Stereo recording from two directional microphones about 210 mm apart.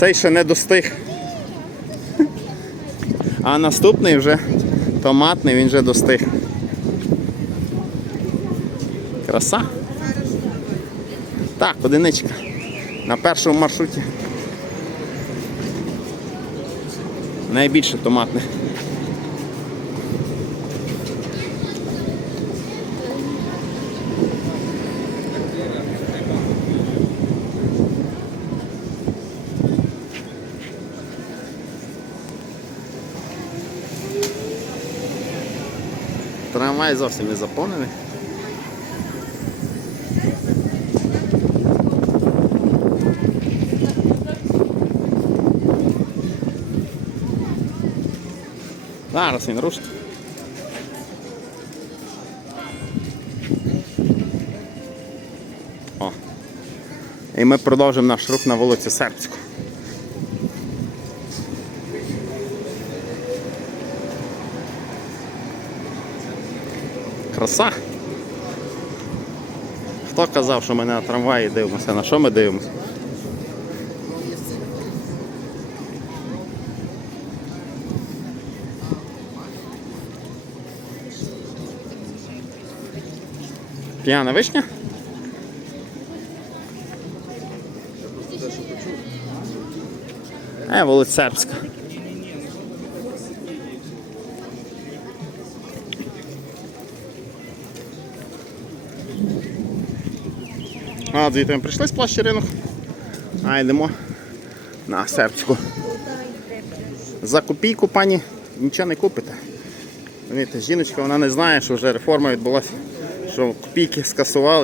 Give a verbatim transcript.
Цей ще не достиг. А наступний вже томатний, він вже достиг. Краса. Так, одиничка. На першому маршруті найбільше томатних. Трамвай зовсім не заповнений. Зараз він рушить. О. І ми продовжимо наш рух на вулицю Сербську. Краса. Хто казав, що ми на трамваї дивимося? На що ми дивимося? П'яна вишня? Е, вулиця Сербська. А, звідти ми прийшли з площі Ринок, а йдемо на Сербську. За копійку, пані, нічого не купите. Жіночка, вона не знає, що вже реформа відбулася, що копійки скасували.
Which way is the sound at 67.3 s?
20° left (ahead or behind).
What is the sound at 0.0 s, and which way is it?
Speech, 10° left (ahead or behind).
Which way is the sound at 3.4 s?
25° left (ahead or behind).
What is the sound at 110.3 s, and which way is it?
Speech, 15° left (ahead or behind).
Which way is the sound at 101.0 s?
5° left (ahead or behind).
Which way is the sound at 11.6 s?
20° left (ahead or behind).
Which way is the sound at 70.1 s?
10° left (ahead or behind).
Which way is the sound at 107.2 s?
15° left (ahead or behind).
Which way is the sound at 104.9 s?
5° left (ahead or behind).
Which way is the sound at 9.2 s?
20° left (ahead or behind).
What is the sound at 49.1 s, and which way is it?
Speech, 25° left (ahead or behind).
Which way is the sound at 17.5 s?
25° left (ahead or behind).